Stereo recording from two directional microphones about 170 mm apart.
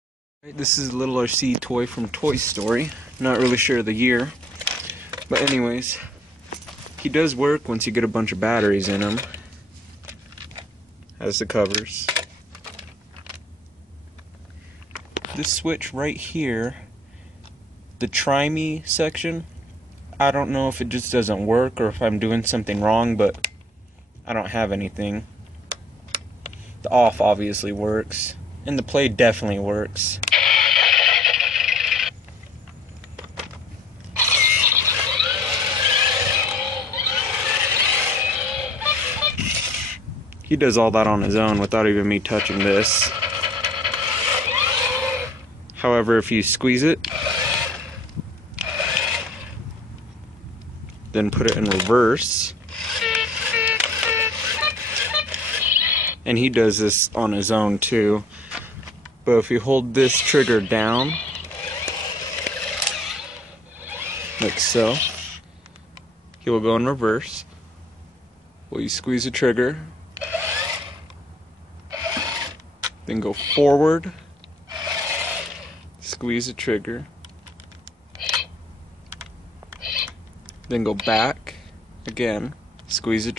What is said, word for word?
This is a little R C toy from Toy Story. Not really sure of the year. But anyways, he does work once you get a bunch of batteries in him. Has the covers. This switch right here, the Try Me section, I don't know if it just doesn't work or if I'm doing something wrong, but I don't have anything. The off obviously works, and the play definitely works. He does all that on his own without even me touching this. However, if you squeeze it, then put it in reverse, and he does this on his own too. But if you hold this trigger down, like so, he will go in reverse. Well, you squeeze the trigger, then go forward, squeeze the trigger, then go back again, squeeze the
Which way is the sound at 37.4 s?
10° right (ahead or behind).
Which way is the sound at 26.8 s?
10° right (ahead or behind).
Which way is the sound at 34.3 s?
15° right (ahead or behind).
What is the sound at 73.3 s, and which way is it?
Speech, 20° right (ahead or behind).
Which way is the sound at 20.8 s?
10° right (ahead or behind).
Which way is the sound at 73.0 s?
Centre (ahead or behind).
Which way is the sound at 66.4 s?
Centre (ahead or behind).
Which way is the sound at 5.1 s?
20° right (ahead or behind).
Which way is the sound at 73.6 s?
5° left (ahead or behind).